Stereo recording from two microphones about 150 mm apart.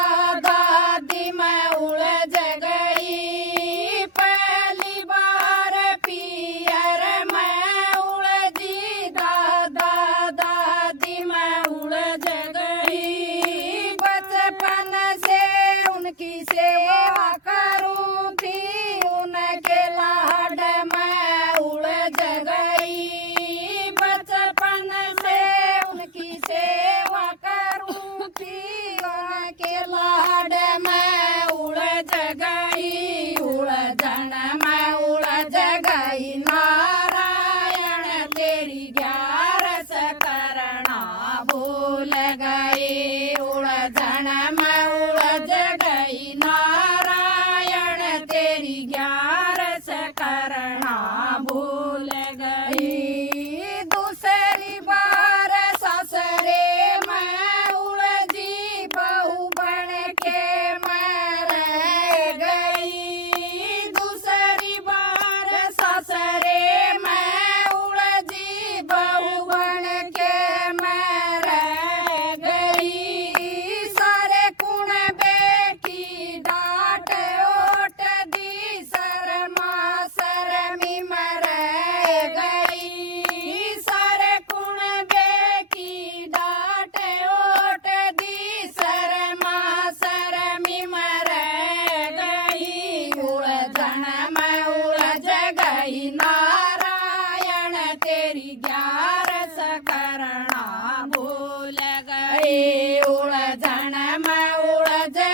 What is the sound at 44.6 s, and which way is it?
Carnatic music, 60° right (ahead or behind).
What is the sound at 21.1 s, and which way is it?
Child singing, 50° right (ahead or behind).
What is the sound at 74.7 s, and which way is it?
Child singing, 65° right (ahead or behind).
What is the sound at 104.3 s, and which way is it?
Mantra, 60° right (ahead or behind).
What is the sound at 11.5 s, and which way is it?
Music, 30° left (ahead or behind).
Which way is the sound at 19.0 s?
55° right (ahead or behind).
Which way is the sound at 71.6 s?
30° left (ahead or behind).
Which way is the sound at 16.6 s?
60° right (ahead or behind).